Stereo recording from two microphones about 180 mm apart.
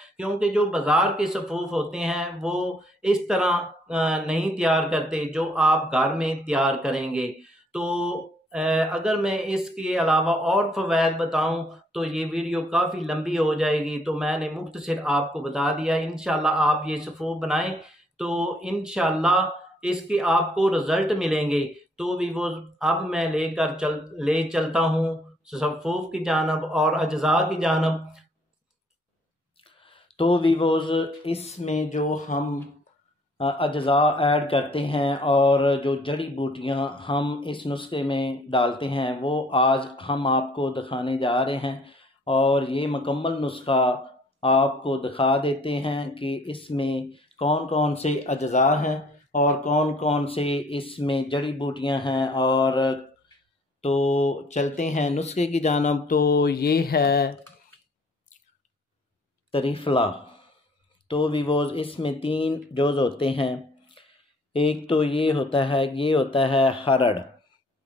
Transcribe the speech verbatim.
क्योंकि जो बाज़ार के सफ़ूफ होते हैं वो इस तरह नहीं तैयार करते जो आप घर में तैयार करेंगे। तो अगर मैं इसके अलावा और फ़वाइद बताऊं तो ये वीडियो काफ़ी लंबी हो जाएगी, तो मैंने मुख्तसर आपको बता दिया। इंशाल्लाह आप ये सफ़ूफ बनाएं तो इंशाल्लाह इसके आपको रिज़ल्ट मिलेंगे। तो भी वो अब मैं लेकर चल ले चलता हूँ सफ़ूफ की जानब और अज्ज़ा की जानब। तो वीवोज़ इसमें जो हम अज्ज़ा ऐड करते हैं और जो जड़ी बूटियां हम इस नुस्खे में डालते हैं वो आज हम आपको दिखाने जा रहे हैं, और ये मुकम्मल नुस्खा आपको दिखा देते हैं कि इसमें कौन कौन से अज्ज़ा हैं और कौन कौन से इसमें जड़ी बूटियां हैं। और तो चलते हैं नुस्खे की जानब। तो ये है त्रिफला। तो वीवोज़ इसमें तीन जोज़ होते हैं। एक तो ये होता है ये होता है हरड़,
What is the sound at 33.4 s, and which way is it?
Speech, 30° left (ahead or behind).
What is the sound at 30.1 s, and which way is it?
Speech, 30° left (ahead or behind).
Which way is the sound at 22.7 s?
5° right (ahead or behind).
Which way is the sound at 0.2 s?
5° right (ahead or behind).